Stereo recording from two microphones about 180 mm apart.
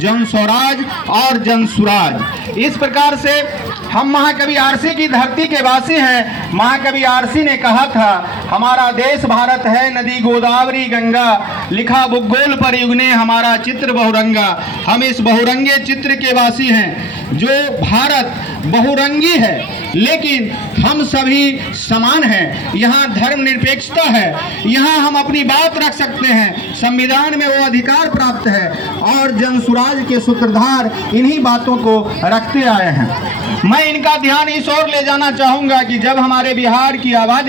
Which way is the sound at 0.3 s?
65° left (ahead or behind).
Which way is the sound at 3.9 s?
25° left (ahead or behind).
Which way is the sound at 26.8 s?
90° left.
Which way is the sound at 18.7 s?
80° left.